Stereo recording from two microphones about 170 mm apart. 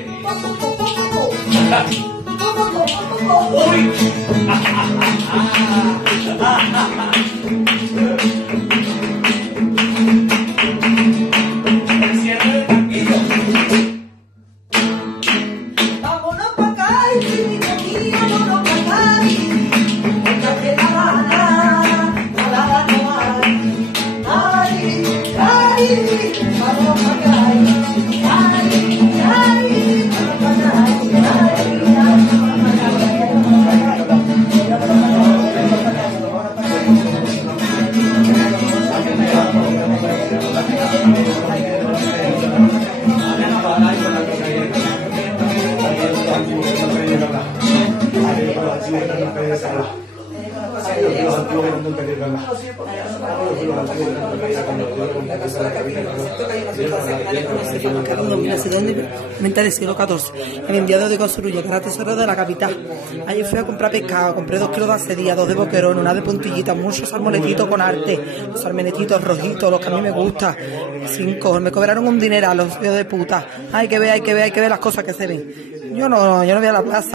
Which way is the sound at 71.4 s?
60° right (ahead or behind).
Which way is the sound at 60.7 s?
45° right (ahead or behind).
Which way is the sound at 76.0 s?
55° right (ahead or behind).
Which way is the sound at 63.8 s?
45° right (ahead or behind).